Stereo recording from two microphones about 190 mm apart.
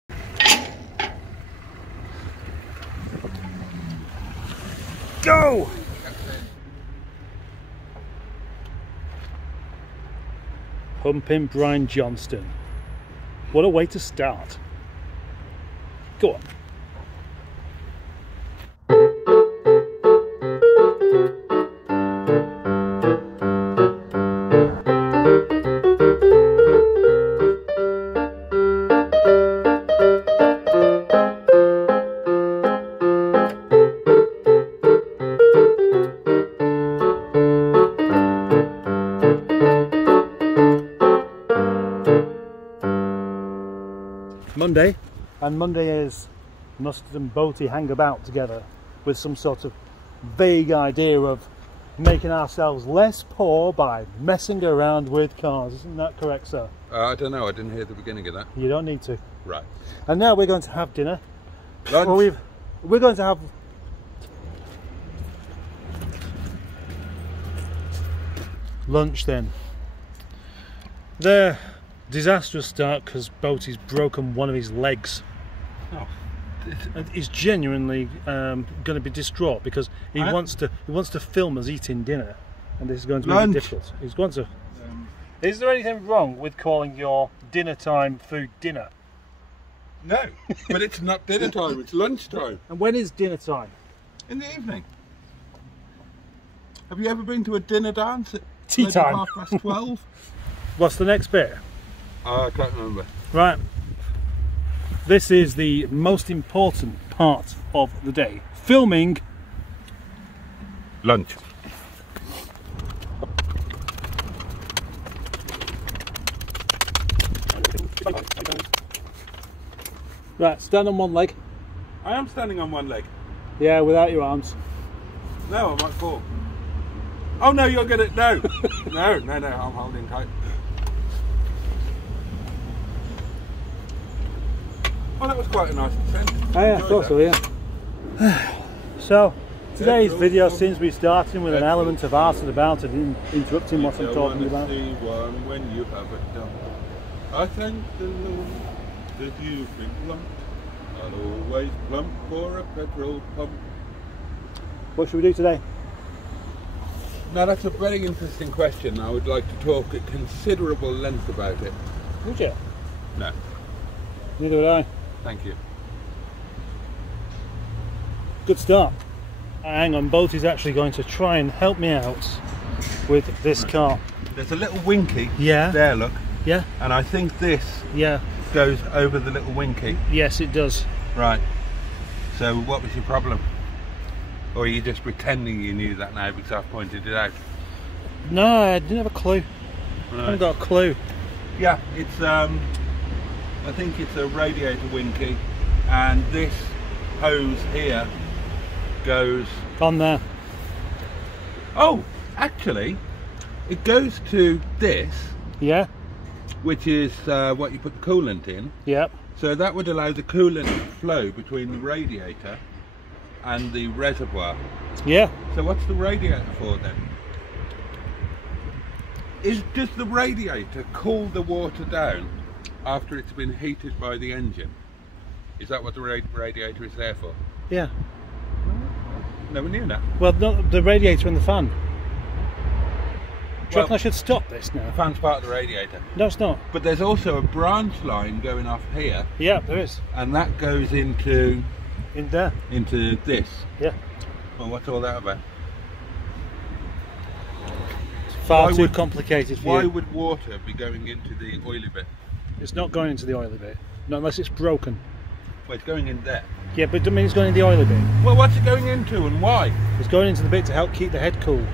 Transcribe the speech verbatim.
Go! Pumping Brian Johnston. What a way to start. Go on. Monday, and Monday is Mustard and Boaty hang about together with some sort of vague idea of making ourselves less poor by messing around with cars. Isn't that correct, sir? Uh, I don't know, I didn't hear the beginning of that. You don't need to. Right. And now we're going to have dinner. Lunch? Well, we've, we're going to have... lunch then. There. Disastrous start because Boaty's broken one of his legs. Oh. And he's genuinely um, going to be distraught because he I wants to he wants to film us eating dinner, and this is going to be really difficult. He's going to. Um, is there anything wrong with calling your dinner time food dinner? No, but it's not dinner time. It's lunch time. And when is dinner time? In the evening. Have you ever been to a dinner dance at tea time? Half past twelve. What's the next bit? Oh, I can't remember. Right. This is the most important part of the day. Filming lunch. Right, stand on one leg. I am standing on one leg. Yeah, without your arms. No, I might fall. Oh no, you're gonna no. no, no, no, I'm holding tight. Oh, that was quite a nice descent. Oh yeah, I thought so, yeah. So, today's video seems to be starting with an element of art and about and interrupting what I'm talking about. See one when you have it done. I thank the Lord that you've been plump. I'll always plump for a petrol pump. What should we do today? Now that's a very interesting question. I would like to talk at considerable length about it. Would you? No. Neither would I. Thank you. Good start. Hang on, Boaty's actually going to try and help me out with this right. car. There's a little winky. Yeah. There, look. Yeah. And I think this yeah. goes over the little winky. Yes, it does. Right. So what was your problem? Or are you just pretending you knew that now because I've pointed it out? No, I didn't have a clue. Right. I haven't got a clue. Yeah, it's um I think it's a radiator winky, and this hose here goes on there. Oh, actually, it goes to this. Yeah. Which is uh, what you put the coolant in. Yep. So that would allow the coolant to flow between the radiator and the reservoir. Yeah. So what's the radiator for then? Is does the radiator cool the water down after it's been heated by the engine? Is that what the radi radiator is there for? Yeah. Never knew that. Well, not the radiator and the fan. Do you well, reckon I should stop this now? The fan's part of the radiator. No, it's not. But there's also a branch line going off here. Yeah, there is. And that goes into... In there. Into this. Yeah. Well, what's all that about? It's far why too would, complicated for Why you. would water be going into the oily bit? It's not going into the oily bit, not unless it's broken. Well, it's going in there. Yeah, but it doesn't mean it's going in the oily bit. Well, what's it going into and why? It's going into the bit to help keep the head cool.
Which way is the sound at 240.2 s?
10° right (ahead or behind).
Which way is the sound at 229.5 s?
10° right (ahead or behind).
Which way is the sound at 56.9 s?
5° right (ahead or behind).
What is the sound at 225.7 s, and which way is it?
Speech, 5° right (ahead or behind).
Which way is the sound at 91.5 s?
30° left (ahead or behind).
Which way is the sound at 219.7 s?
15° right (ahead or behind).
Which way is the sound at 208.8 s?
Centre (ahead or behind).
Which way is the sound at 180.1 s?
5° left (ahead or behind).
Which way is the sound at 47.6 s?
15° left (ahead or behind).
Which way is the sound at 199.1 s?
Centre (ahead or behind).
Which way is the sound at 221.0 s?
5° right (ahead or behind).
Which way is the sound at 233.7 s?
Centre (ahead or behind).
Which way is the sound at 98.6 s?
10° right (ahead or behind).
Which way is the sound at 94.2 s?
30° left (ahead or behind).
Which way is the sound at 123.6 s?
5° right (ahead or behind).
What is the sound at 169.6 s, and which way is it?
Speech, centre (ahead or behind).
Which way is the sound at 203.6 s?
15° right (ahead or behind).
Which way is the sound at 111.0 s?
Centre (ahead or behind).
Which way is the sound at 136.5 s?
15° right (ahead or behind).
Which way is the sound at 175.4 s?
Centre (ahead or behind).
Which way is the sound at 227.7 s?
Centre (ahead or behind).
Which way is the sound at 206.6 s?
10° right (ahead or behind).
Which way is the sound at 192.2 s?
5° left (ahead or behind).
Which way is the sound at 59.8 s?
20° left (ahead or behind).